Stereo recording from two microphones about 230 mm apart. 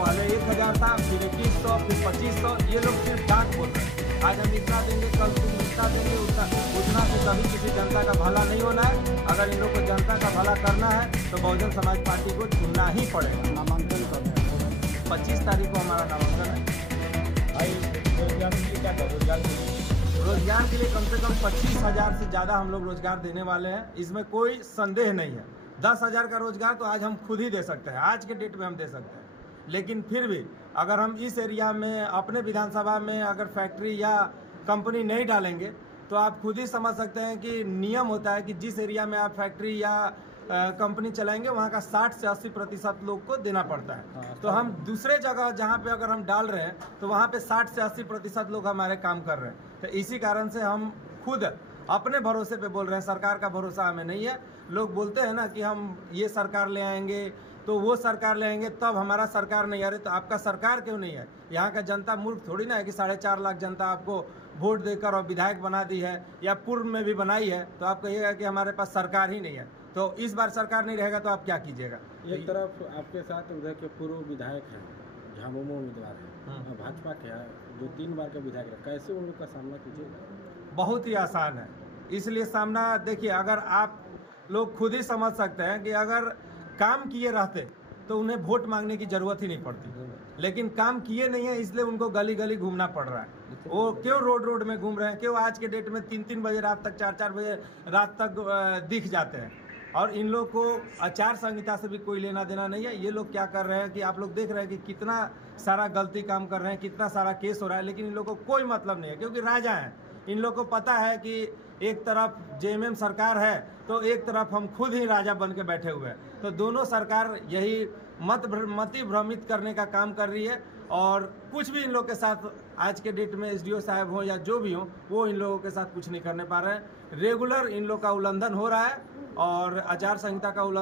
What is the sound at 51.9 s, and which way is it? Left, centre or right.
A man's voice, centre.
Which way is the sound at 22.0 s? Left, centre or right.
Right.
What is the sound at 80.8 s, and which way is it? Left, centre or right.
A man's voice, right.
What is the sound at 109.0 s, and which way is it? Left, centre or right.
A man's voice, right.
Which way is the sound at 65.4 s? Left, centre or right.
Right.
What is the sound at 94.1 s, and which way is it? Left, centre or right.
A man's voice, right.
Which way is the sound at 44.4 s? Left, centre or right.
Right.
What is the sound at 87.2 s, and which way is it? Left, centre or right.
A man's voice, right.